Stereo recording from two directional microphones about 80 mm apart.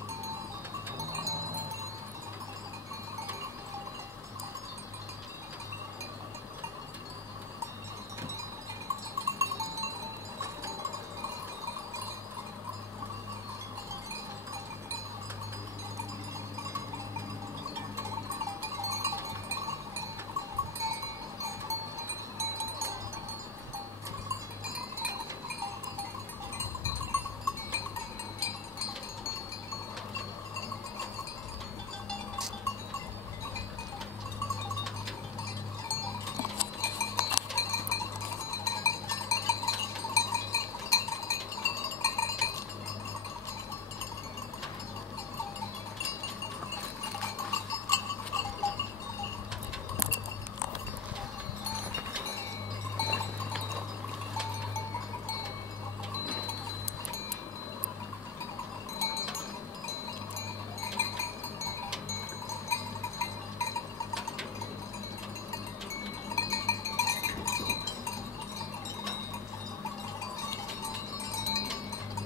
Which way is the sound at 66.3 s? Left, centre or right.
Left.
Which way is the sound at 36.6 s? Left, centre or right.
Left.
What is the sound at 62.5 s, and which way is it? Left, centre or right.
Cowbell, left.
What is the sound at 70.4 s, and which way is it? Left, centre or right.
Music, left.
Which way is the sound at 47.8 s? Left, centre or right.
Left.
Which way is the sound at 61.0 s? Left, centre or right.
Left.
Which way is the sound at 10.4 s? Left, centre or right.
Right.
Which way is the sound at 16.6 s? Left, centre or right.
Right.